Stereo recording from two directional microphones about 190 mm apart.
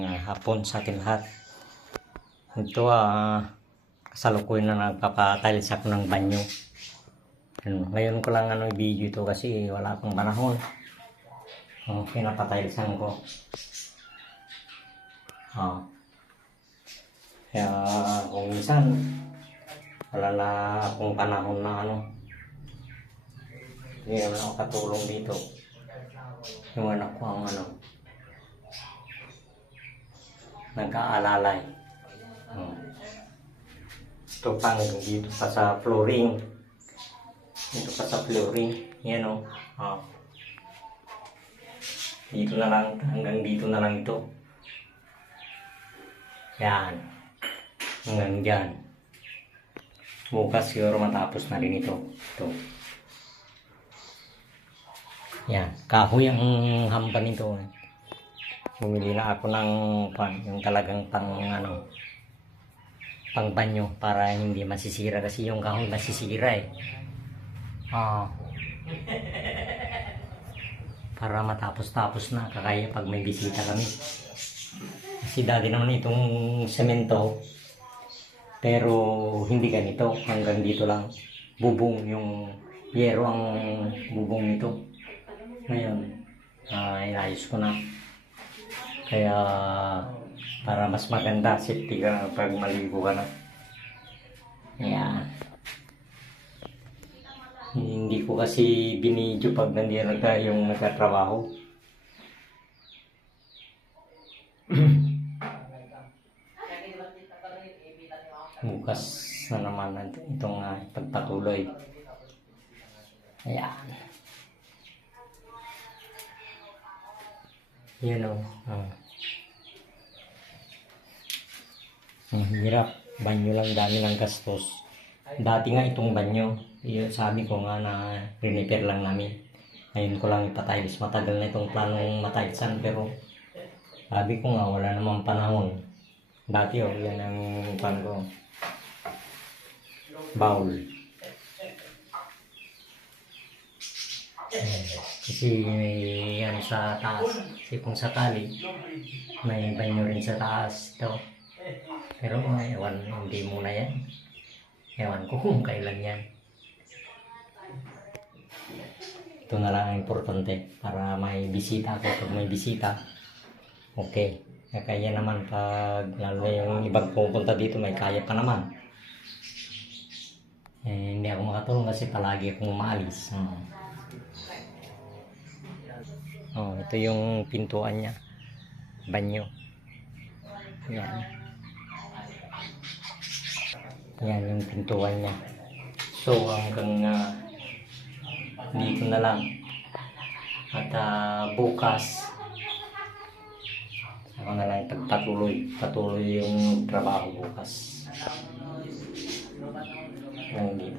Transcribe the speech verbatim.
Hapon sa atin lahat. Ito uh, kasalukuyan na nagpapatiles ako ng banyo. Ngayon ko lang ano i-video ito kasi wala akong panahon. Oh, pinapatilesan ko. Oh. Kaya kung minsan wala na akong panahon na ano, hindi naman ako katulong dito. Yung anak ko ang ano nagkaalalay. Hmm. Ito pang dito pa sa flooring. Dito pa sa flooring. Yan o. Oh. Dito na lang. Hanggang dito na lang ito. Yan. Hanggang dyan. Bukas siguro matapos na rin ito. Ito. Yan. Kahoy ang hampan nito. Bumili na ako ng pan, yung talagang pang ano, pang banyo para hindi masisira kasi yung kahoy masisira eh. Ah. Para matapos-tapos na kakaya pag may bisita kami. Kasi dati naman itong semento pero hindi ganito, hanggang dito lang. Bubong yung yero ang bubong nito. Ngayon, ah, inayos ko na. Kaya para mas maganda, safety ka pag maligo ka na. Ayan. Hindi ko kasi binidyo pag nandiyan na yung nagtatrabaho. Bukas na naman itong uh, pagpatuloy. Ayan. Yan o. Oh. Ang hirap. Banyo lang, dami ng gastos. Dati nga itong banyo, sabi ko nga na rinipair lang namin. Ngayon ko lang ipatiles. Matagal na itong planong matilesan pero sabi ko nga wala namang panahon. Dati o, oh, yan ang pan ko. Bowl. Kasi yan sa taas. Kasi kung sakali may banyo rin sa taas ito. Pero ewan, hindi muna yan. Ewan ko kung kailan yan. Ito na lang ang importante para may bisita ako. Pag may bisita, okay. Kaya naman pag lalo yung ibang pupunta dito may kaya pa naman. Eh, hindi ako makatulong kasi palagi akong umaalis. Hmm. Oh, ito yung pintuan niya. Banyo. Yan. Yan yung pintuan niya. So hanggang uh, dito na lang. At uh, bukas ako na lang pagpatuloy. Patuloy yung trabaho bukas. Hanggang dito.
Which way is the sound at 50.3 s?
5° left (ahead or behind).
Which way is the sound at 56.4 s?
35° left (ahead or behind).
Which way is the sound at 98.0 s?
25° left (ahead or behind).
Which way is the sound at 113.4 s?
25° left (ahead or behind).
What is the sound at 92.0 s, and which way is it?
Speech, centre (ahead or behind).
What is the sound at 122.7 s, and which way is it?
Speech, 45° left (ahead or behind).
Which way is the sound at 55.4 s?
20° left (ahead or behind).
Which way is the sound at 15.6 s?
10° left (ahead or behind).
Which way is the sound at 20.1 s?
10° left (ahead or behind).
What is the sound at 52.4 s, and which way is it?
Speech, 15° left (ahead or behind).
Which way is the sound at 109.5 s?
15° left (ahead or behind).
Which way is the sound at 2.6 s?
Centre (ahead or behind).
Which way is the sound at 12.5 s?
15° left (ahead or behind).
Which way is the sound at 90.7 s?
25° left (ahead or behind).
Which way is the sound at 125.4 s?
25° left (ahead or behind).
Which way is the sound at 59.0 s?
10° left (ahead or behind).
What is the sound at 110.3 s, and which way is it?
Speech, 20° left (ahead or behind).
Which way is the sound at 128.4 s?
30° left (ahead or behind).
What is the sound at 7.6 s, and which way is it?
Speech, 5° left (ahead or behind).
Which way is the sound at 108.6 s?
30° left (ahead or behind).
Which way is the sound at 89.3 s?
30° left (ahead or behind).